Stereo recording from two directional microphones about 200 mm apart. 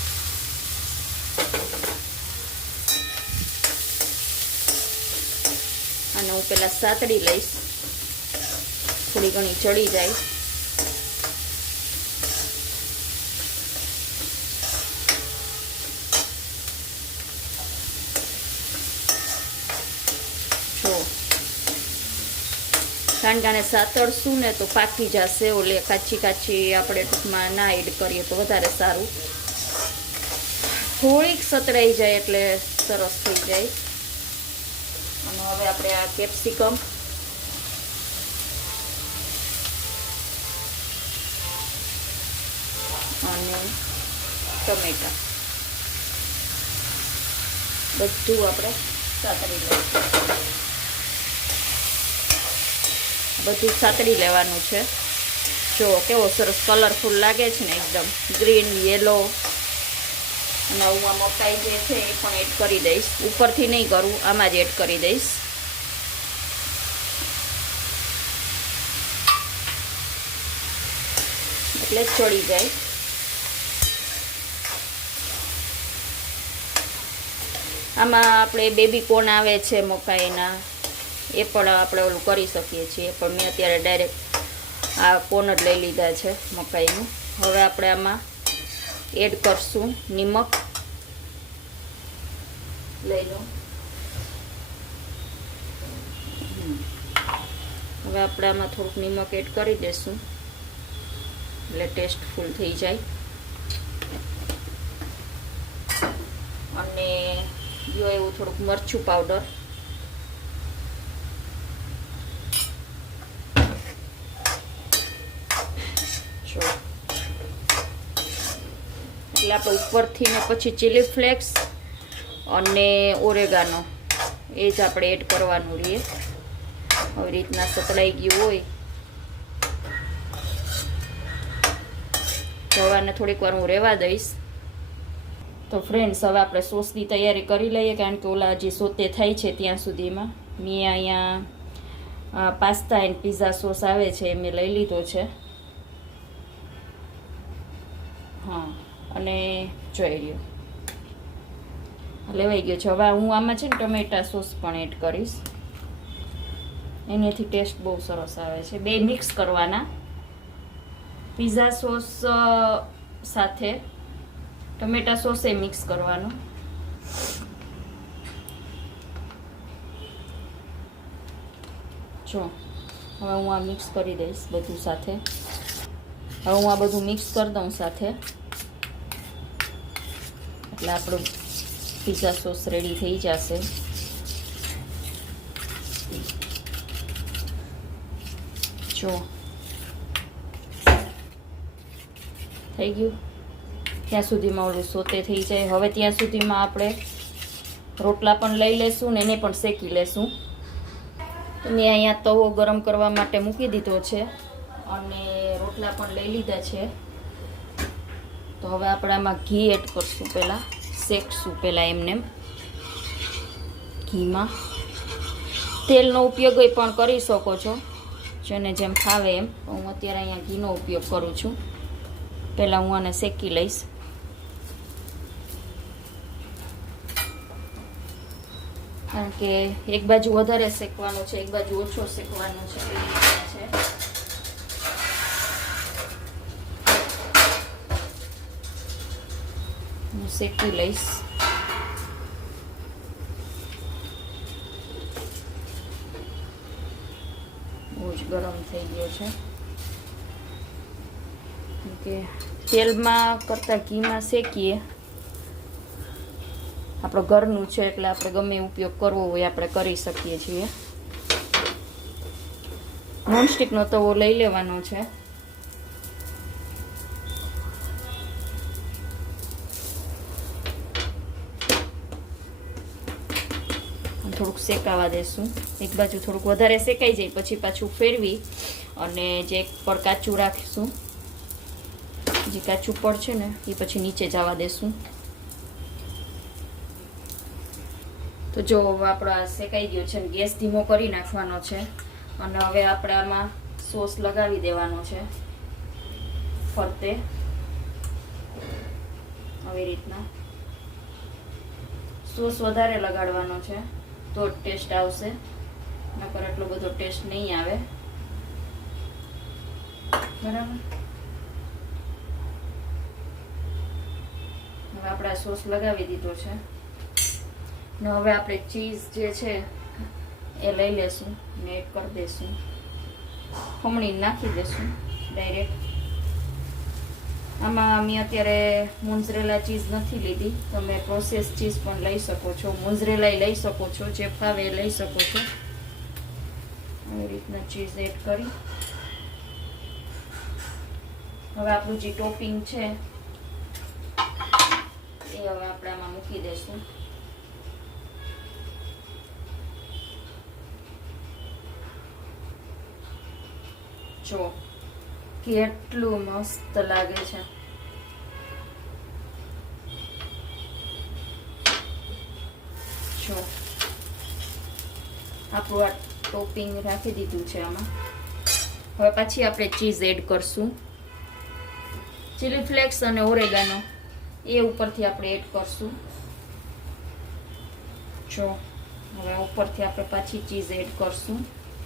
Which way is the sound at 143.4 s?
30° right (ahead or behind).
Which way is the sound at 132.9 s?
45° right (ahead or behind).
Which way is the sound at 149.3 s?
30° right (ahead or behind).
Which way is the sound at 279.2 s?
30° right (ahead or behind).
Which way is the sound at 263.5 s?
10° right (ahead or behind).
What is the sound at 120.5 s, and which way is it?
A woman's voice, 45° right (ahead or behind).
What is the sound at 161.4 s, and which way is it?
A woman's voice, 30° right (ahead or behind).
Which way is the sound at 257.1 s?
15° right (ahead or behind).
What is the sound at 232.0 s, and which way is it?
Speech, 30° left (ahead or behind).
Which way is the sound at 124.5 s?
45° right (ahead or behind).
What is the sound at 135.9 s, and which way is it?
A woman's voice, 30° right (ahead or behind).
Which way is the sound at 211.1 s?
25° right (ahead or behind).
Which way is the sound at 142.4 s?
30° right (ahead or behind).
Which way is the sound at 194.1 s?
25° right (ahead or behind).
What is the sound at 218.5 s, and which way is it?
A woman's voice, 30° right (ahead or behind).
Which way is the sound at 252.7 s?
5° left (ahead or behind).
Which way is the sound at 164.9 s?
30° right (ahead or behind).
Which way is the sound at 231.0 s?
20° left (ahead or behind).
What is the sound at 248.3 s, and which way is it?
Speech, 10° right (ahead or behind).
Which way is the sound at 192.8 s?
25° right (ahead or behind).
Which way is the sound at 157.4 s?
30° right (ahead or behind).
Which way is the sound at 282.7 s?
30° right (ahead or behind).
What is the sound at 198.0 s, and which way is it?
Speech, 30° right (ahead or behind).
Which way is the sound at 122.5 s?
45° right (ahead or behind).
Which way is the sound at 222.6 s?
30° right (ahead or behind).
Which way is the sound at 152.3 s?
25° right (ahead or behind).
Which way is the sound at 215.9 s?
30° right (ahead or behind).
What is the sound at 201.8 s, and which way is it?
Speech, 30° right (ahead or behind).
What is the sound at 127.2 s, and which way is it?
A woman's voice, 35° right (ahead or behind).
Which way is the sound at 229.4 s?
25° right (ahead or behind).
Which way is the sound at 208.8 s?
20° right (ahead or behind).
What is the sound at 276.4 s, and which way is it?
A woman's voice, 40° right (ahead or behind).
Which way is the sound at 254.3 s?
5° right (ahead or behind).